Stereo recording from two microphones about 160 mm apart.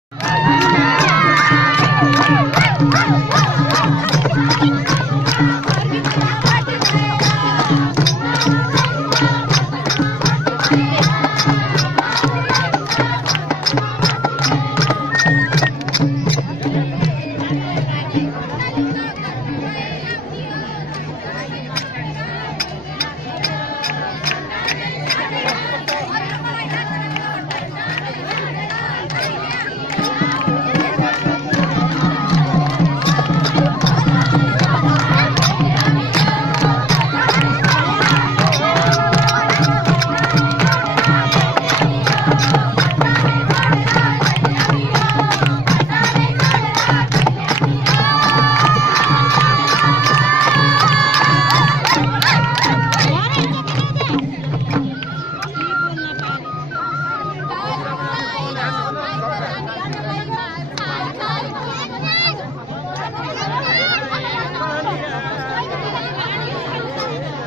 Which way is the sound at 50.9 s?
Centre (ahead or behind).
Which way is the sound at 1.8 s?
10° left (ahead or behind).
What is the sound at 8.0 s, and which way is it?
Music, 20° left (ahead or behind).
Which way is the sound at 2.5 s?
15° left (ahead or behind).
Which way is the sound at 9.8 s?
20° left (ahead or behind).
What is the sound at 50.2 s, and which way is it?
Crowd, 10° left (ahead or behind).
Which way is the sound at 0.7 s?
10° left (ahead or behind).